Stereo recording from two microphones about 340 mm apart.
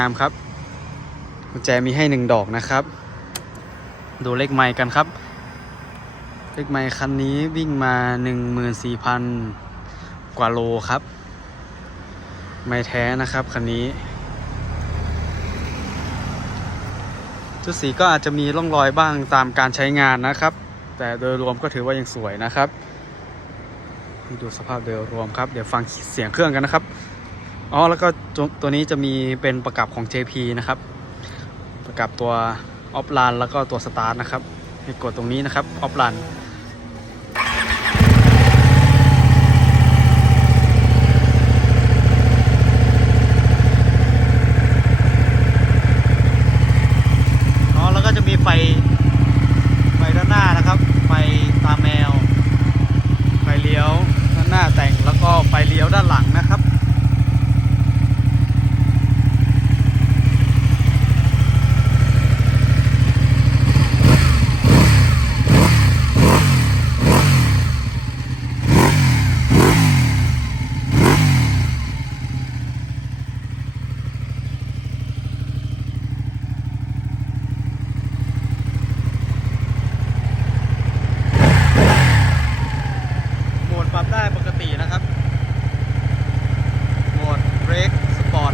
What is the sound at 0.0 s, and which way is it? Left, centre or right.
Speech, centre.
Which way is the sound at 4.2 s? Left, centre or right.
Centre.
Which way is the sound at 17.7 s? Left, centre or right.
Centre.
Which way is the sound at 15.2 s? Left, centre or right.
Right.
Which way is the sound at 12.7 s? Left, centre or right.
Centre.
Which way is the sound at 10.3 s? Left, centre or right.
Centre.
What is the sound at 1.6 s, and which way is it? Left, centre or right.
Speech, centre.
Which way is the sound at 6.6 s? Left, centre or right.
Centre.